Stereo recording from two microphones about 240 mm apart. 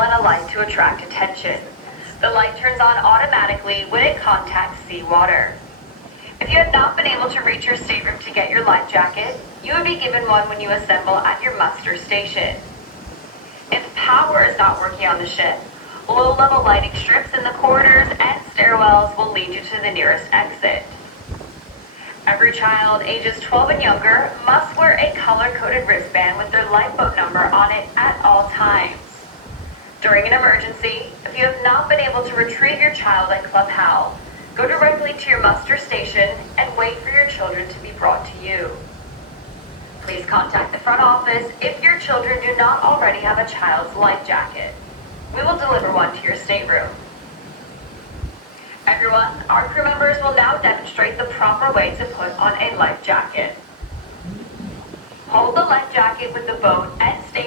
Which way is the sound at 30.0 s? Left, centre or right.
Left.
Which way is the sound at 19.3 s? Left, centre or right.
Left.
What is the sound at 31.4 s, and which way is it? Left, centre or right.
A woman's voice, left.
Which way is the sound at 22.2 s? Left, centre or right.
Left.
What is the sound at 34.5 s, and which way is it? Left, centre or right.
A woman's voice, left.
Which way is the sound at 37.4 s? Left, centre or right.
Left.